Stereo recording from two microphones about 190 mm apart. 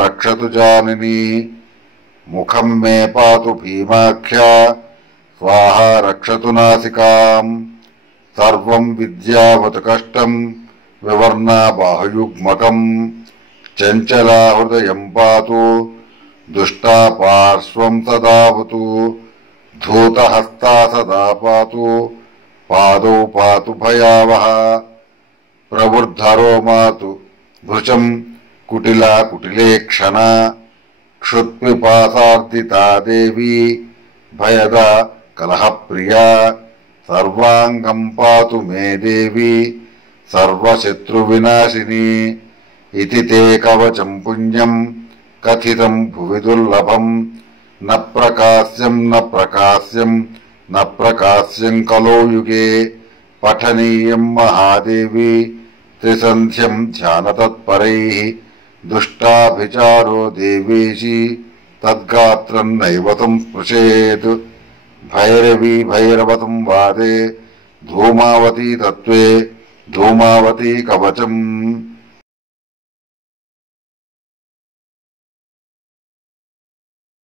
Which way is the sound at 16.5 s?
25° right (ahead or behind).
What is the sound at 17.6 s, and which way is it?
Speech, 25° right (ahead or behind).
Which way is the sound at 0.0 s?
25° right (ahead or behind).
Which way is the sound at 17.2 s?
35° right (ahead or behind).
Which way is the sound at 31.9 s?
30° right (ahead or behind).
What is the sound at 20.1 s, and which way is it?
A man's voice, 25° right (ahead or behind).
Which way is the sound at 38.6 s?
25° right (ahead or behind).